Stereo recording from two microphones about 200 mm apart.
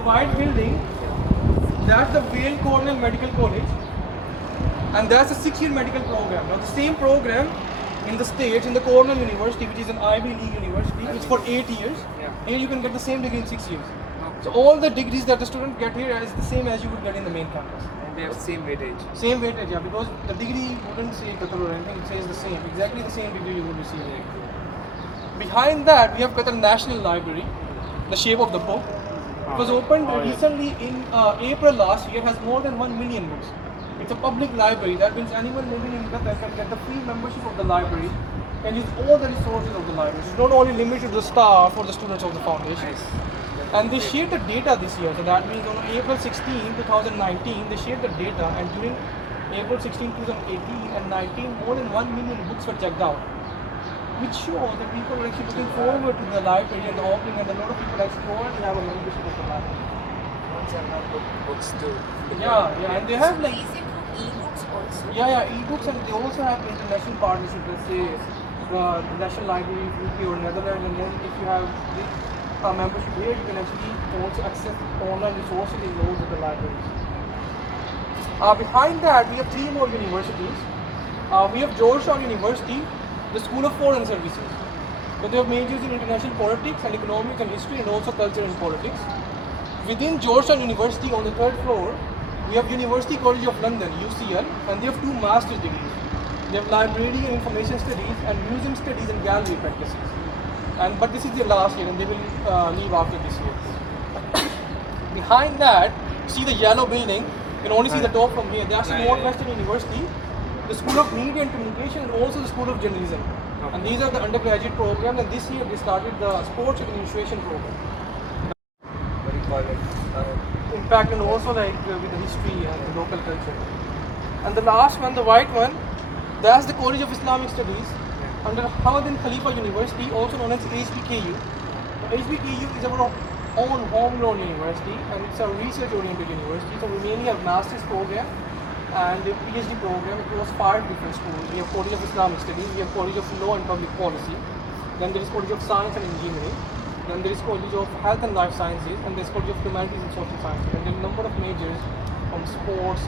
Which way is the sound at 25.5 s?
15° right (ahead or behind).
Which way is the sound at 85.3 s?
25° right (ahead or behind).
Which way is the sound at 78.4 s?
15° right (ahead or behind).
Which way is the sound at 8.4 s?
30° right (ahead or behind).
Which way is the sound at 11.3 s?
30° right (ahead or behind).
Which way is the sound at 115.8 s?
25° right (ahead or behind).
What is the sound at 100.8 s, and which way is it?
Speech, 20° right (ahead or behind).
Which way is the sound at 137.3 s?
15° right (ahead or behind).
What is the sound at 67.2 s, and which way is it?
Speech, 15° right (ahead or behind).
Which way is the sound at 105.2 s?
20° right (ahead or behind).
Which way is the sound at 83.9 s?
25° right (ahead or behind).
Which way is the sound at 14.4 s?
30° right (ahead or behind).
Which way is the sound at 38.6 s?
15° right (ahead or behind).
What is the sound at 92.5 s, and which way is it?
Speech, 20° right (ahead or behind).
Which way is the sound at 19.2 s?
20° right (ahead or behind).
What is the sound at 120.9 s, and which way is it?
Speech, 10° right (ahead or behind).